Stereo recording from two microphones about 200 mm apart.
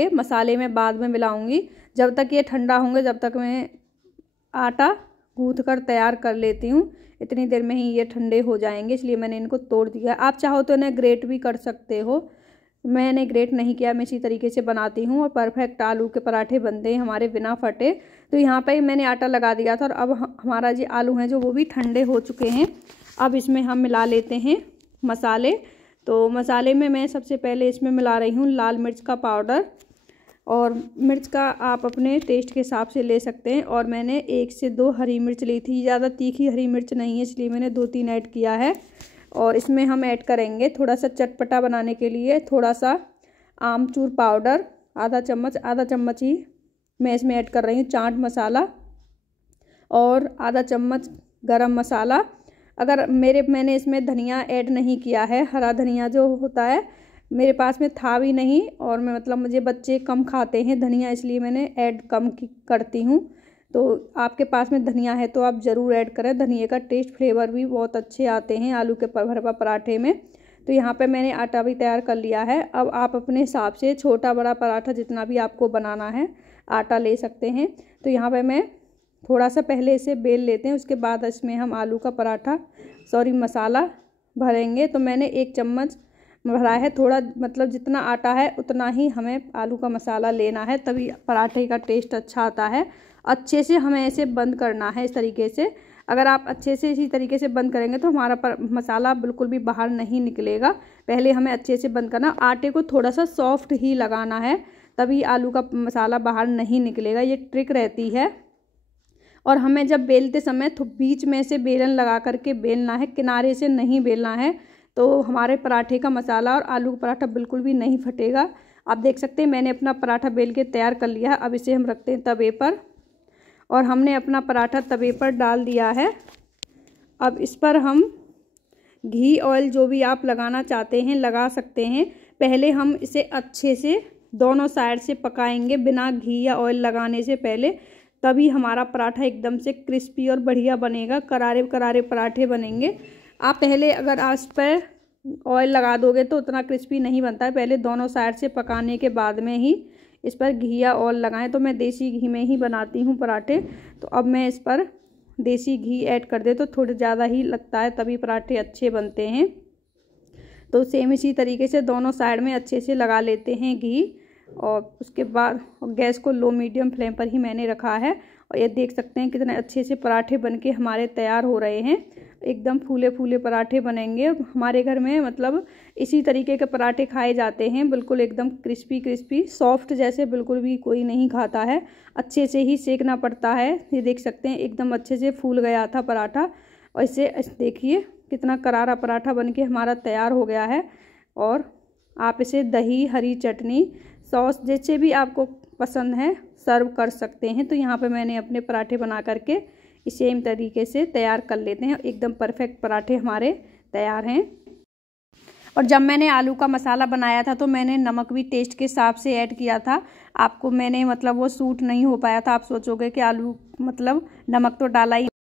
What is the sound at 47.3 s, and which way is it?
Speech, 5° right (ahead or behind).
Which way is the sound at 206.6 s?
10° right (ahead or behind).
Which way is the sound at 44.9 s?
Centre (ahead or behind).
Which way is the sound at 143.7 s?
15° left (ahead or behind).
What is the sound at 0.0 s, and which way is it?
A woman's voice, centre (ahead or behind).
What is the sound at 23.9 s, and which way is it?
Speech, 5° left (ahead or behind).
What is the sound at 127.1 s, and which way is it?
Speech, 5° left (ahead or behind).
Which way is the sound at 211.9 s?
5° left (ahead or behind).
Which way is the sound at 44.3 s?
15° right (ahead or behind).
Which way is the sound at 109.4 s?
5° left (ahead or behind).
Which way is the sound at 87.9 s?
5° left (ahead or behind).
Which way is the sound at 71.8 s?
5° left (ahead or behind).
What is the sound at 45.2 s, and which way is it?
Speech, 10° right (ahead or behind).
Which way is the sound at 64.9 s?
5° left (ahead or behind).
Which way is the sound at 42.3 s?
15° right (ahead or behind).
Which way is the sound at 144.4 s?
Centre (ahead or behind).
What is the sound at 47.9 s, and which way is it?
A woman's voice, 5° right (ahead or behind).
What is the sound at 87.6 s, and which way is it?
Speech, 10° right (ahead or behind).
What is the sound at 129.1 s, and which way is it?
Speech, 5° left (ahead or behind).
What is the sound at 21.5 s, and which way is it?
A woman's voice, 10° left (ahead or behind).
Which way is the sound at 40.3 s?
Centre (ahead or behind).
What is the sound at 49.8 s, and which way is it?
A woman's voice, 5° right (ahead or behind).